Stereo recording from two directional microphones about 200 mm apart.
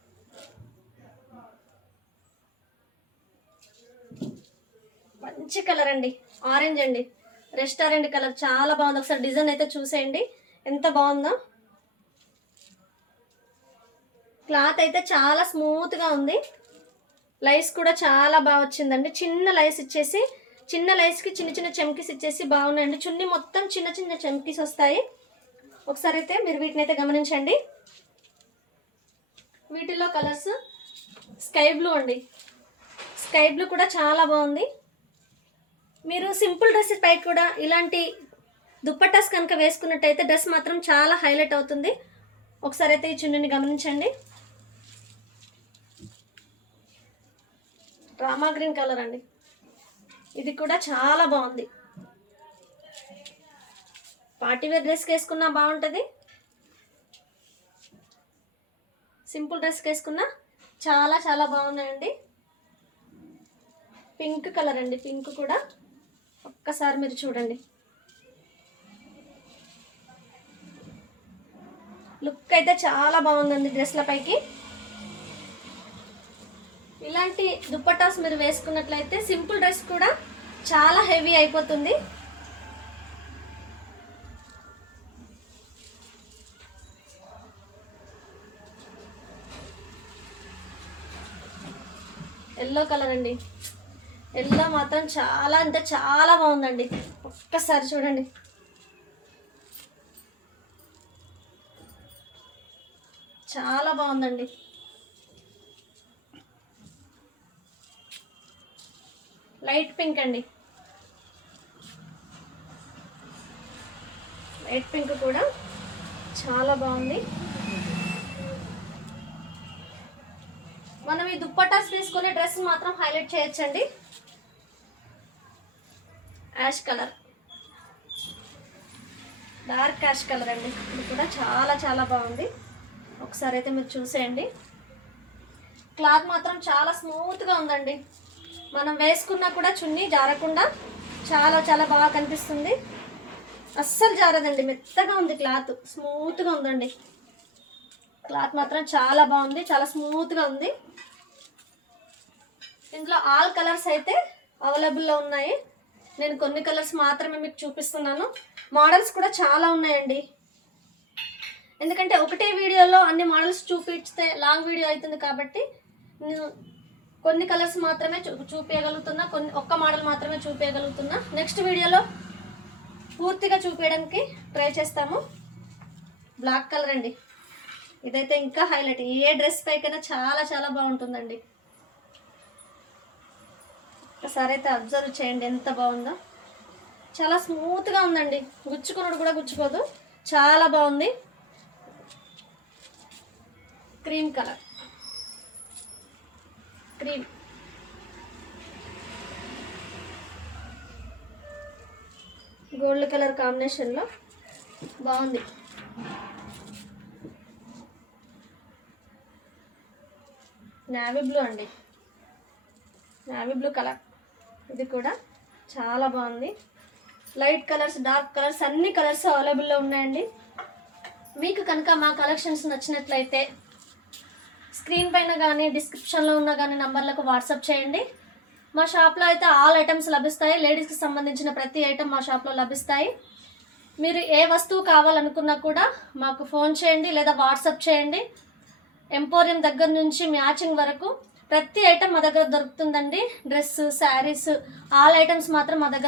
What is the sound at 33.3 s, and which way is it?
A woman's voice, 20° left (ahead or behind).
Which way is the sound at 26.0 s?
25° left (ahead or behind).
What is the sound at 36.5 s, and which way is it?
A woman's voice, 50° left (ahead or behind).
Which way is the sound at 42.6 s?
30° left (ahead or behind).